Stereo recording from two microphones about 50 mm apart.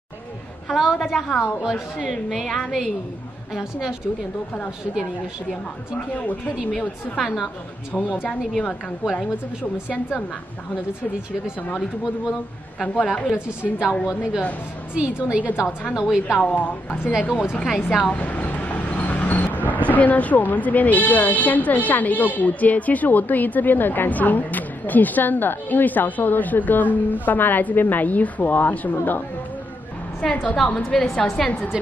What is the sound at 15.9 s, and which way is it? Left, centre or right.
A woman's voice, centre.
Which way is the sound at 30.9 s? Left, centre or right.
Centre.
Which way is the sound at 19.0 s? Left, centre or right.
Left.